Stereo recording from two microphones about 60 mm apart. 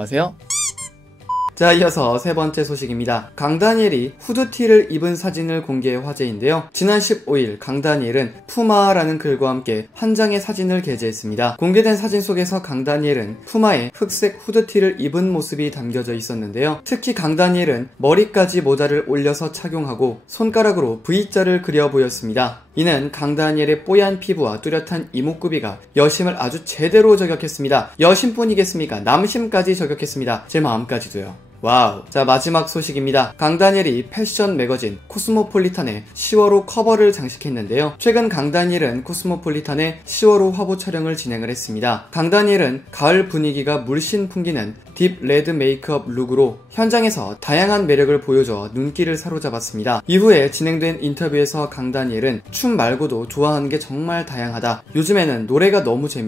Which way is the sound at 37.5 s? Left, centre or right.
Left.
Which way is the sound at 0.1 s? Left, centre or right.
Right.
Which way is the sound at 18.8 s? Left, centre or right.
Left.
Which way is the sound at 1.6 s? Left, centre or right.
Left.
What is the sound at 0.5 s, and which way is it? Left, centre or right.
Squeak, centre.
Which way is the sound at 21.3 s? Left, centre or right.
Left.